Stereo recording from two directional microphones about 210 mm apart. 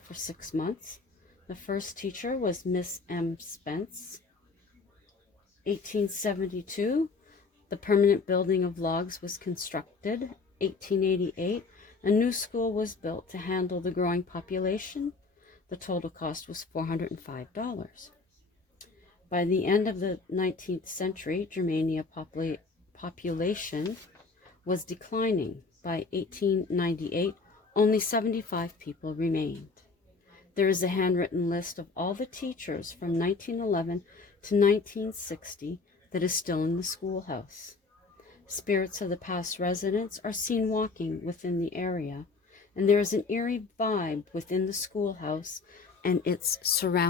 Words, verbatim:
for six months. The first teacher was Miss M. Spence. eighteen seventy-two, the permanent building of logs was constructed. eighteen eighty-eight, a new school was built to handle the growing population. The total cost was four hundred five dollars. By the end of the nineteenth century, Germania popula population was declining. By eighteen ninety-eight, only seventy-five people remained. There is a handwritten list of all the teachers from nineteen eleven to nineteen sixty that is still in the schoolhouse. Spirits of the past residents are seen walking within the area, and there is an eerie vibe within the schoolhouse and its surroundings.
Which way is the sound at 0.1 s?
40° left (ahead or behind).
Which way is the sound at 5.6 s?
40° left (ahead or behind).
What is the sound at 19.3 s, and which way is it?
Speech, 40° left (ahead or behind).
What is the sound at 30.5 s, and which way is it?
A woman's voice, 40° left (ahead or behind).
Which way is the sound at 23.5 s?
40° left (ahead or behind).